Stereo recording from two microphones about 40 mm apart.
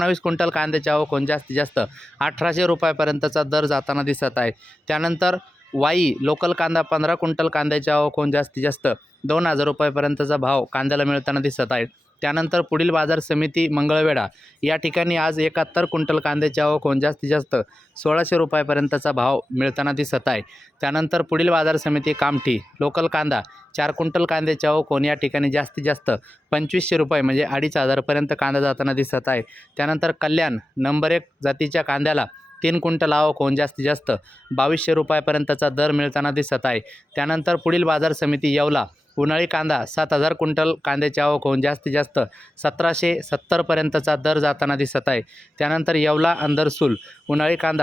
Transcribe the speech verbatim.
बावीस क्विंटल कांद्याची आवक होऊन जास्तीत जास्त अठराशे रुपयापर्यंतचा दर जाताना दिसत आहे। त्यानंतर वाई लोकल कांदा पंधरा क्विंटल कांद्याची आवक होऊन जास्तीत जास्त दोन हजार रुपयापर्यंतचा भाव कांद्याला मिळताना दिसत आहे। त्यानंतर पुढील बाजार समिती मंगळवेढा या ठिकाणी आज एकाहत्तर क्विंटल कांद्याची आवक होऊन जास्तीत जास्त सोळाशे रुपयापर्यंतचा भाव मिळताना दिसत आहे। त्यानंतर पुढील बाजार समिती कामठी लोकल कांदा चार क्विंटल कांद्याची आवक होऊन या ठिकाणी जास्तीत जास्त पंचवीसशे रुपये म्हणजे अडीच हजारपर्यंत कांदा जाताना दिसत आहे। त्यानंतर कल्याण नंबर एक जातीच्या कांद्याला तीन क्विंटल आवक होऊन जास्तीत जास्त बावीसशे रुपयापर्यंतचा दर मिळताना दिसत आहे। त्यानंतर पुढील बाजार समिती येवला उन्हाळी कांदा सात हजार क्विंटल कांद्याची आवक होऊन जास्तीत जास्त सतराशे सत्तरपर्यंतचा दर जाताना दिसत आहे। त्यानंतर येवला अंदरसूल उन्हाळी कांदा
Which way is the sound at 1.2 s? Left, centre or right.
Left.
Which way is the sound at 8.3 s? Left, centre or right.
Left.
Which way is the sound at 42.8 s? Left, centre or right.
Centre.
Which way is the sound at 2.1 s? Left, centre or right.
Centre.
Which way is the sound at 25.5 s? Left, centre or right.
Left.